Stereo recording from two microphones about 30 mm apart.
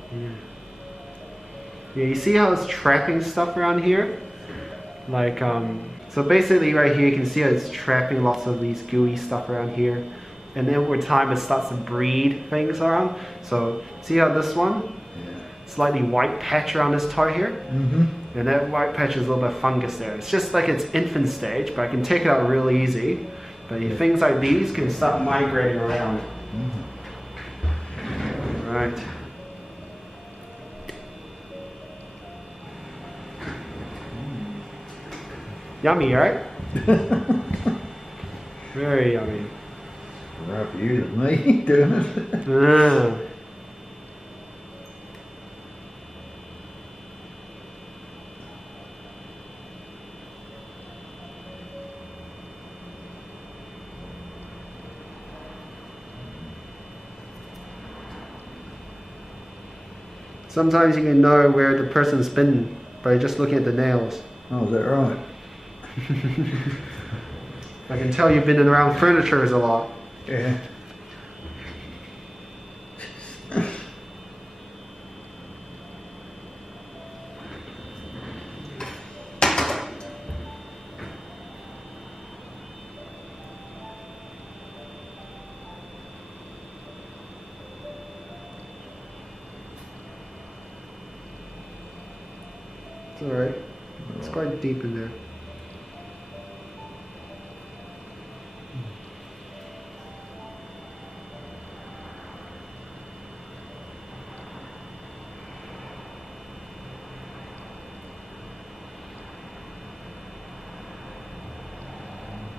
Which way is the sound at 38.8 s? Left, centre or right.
Centre.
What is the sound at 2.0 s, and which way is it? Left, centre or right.
A man's voice, centre.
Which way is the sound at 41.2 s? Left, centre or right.
Left.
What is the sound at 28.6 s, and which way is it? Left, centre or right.
Speech, centre.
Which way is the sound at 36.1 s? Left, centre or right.
Centre.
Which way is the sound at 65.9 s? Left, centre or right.
Centre.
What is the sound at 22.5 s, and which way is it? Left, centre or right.
A man's voice, centre.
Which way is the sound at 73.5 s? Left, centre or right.
Left.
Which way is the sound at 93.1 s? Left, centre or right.
Centre.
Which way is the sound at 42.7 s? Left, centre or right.
Left.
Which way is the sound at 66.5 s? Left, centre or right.
Centre.